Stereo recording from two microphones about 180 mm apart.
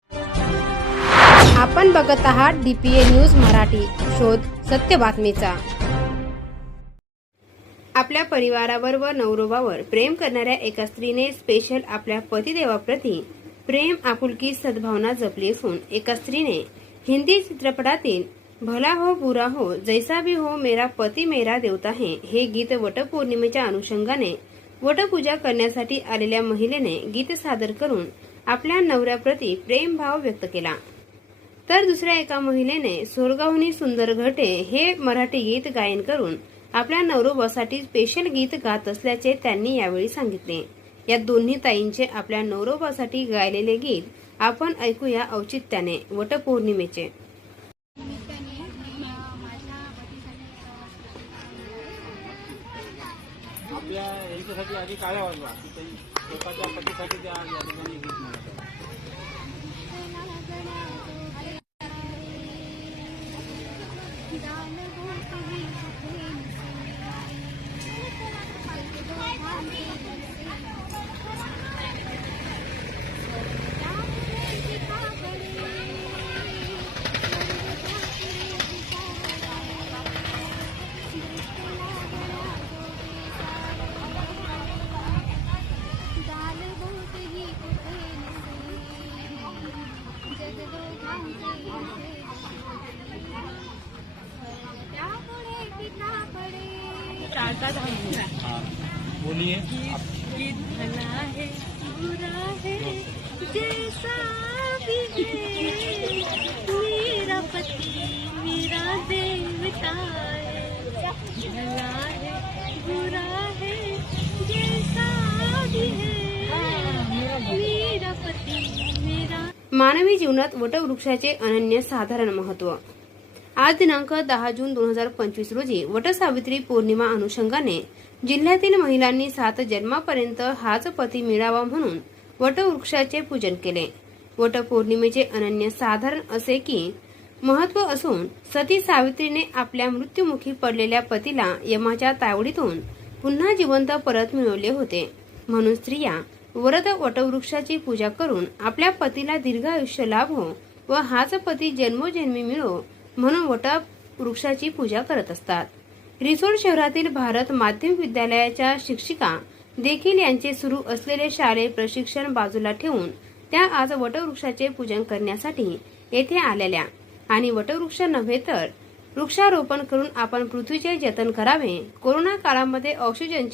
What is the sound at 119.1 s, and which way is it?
A woman's voice, centre (ahead or behind).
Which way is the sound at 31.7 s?
10° left (ahead or behind).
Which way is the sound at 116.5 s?
20° left (ahead or behind).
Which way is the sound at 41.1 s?
10° left (ahead or behind).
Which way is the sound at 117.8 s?
Centre (ahead or behind).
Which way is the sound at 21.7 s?
10° left (ahead or behind).